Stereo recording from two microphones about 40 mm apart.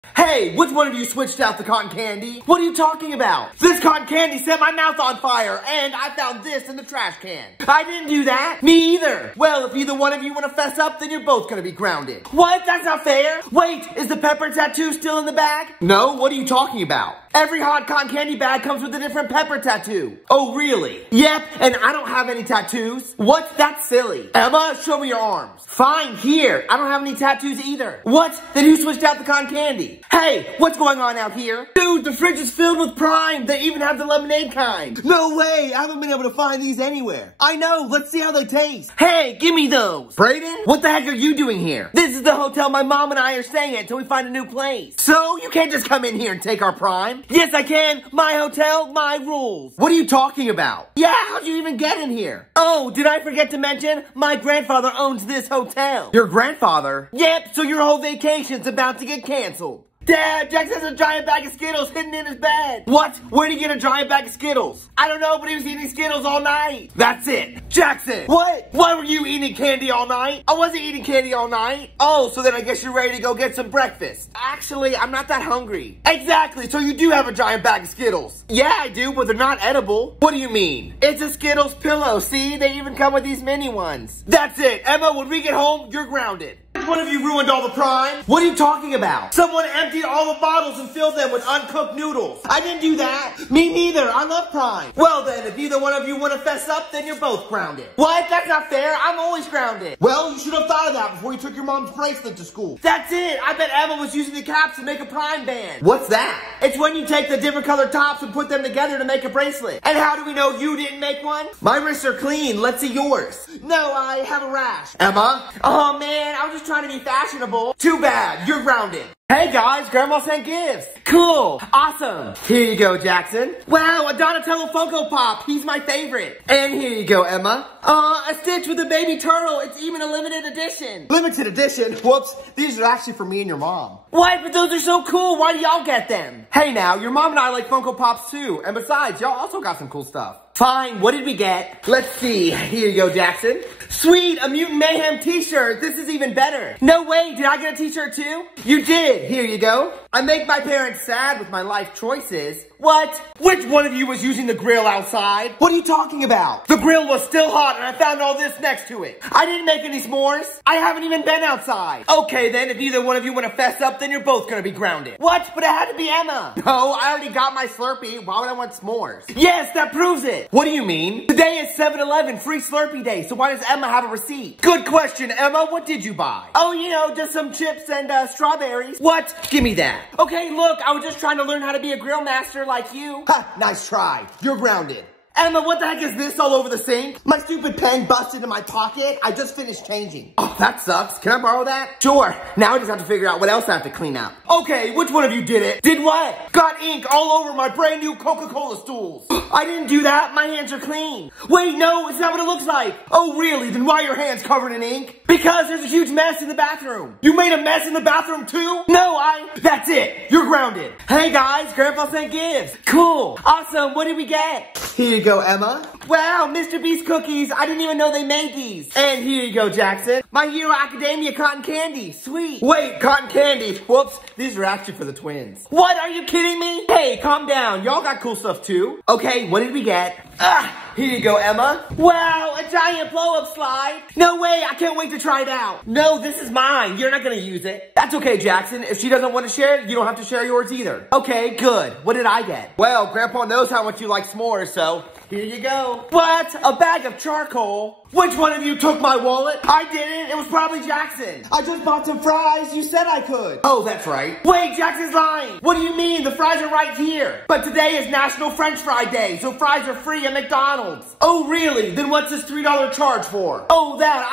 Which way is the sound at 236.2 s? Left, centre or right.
Left.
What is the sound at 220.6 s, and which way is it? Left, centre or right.
A man's voice, left.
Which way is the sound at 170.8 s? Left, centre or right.
Left.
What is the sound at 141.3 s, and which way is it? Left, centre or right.
Speech, left.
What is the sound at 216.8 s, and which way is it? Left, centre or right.
A man's voice, left.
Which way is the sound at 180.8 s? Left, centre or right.
Left.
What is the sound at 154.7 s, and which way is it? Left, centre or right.
A man's voice, left.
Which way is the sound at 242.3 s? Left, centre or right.
Left.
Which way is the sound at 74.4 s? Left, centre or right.
Left.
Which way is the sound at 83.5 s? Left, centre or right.
Left.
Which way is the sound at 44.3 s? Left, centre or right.
Left.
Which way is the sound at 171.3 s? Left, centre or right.
Left.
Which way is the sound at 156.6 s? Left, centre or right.
Left.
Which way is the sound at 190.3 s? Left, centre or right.
Left.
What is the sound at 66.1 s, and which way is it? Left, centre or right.
A man's voice, left.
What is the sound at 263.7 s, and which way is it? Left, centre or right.
Speech, left.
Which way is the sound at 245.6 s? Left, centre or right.
Left.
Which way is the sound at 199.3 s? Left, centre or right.
Left.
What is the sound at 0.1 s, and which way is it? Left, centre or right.
Speech, left.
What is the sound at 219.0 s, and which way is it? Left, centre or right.
A man's voice, left.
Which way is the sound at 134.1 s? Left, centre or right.
Left.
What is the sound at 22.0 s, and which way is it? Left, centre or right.
Speech, left.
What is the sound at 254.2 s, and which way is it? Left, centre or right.
Speech, left.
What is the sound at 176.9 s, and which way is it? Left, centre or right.
Speech, left.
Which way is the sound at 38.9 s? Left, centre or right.
Left.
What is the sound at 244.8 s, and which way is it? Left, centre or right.
Speech, centre.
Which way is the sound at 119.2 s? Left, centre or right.
Left.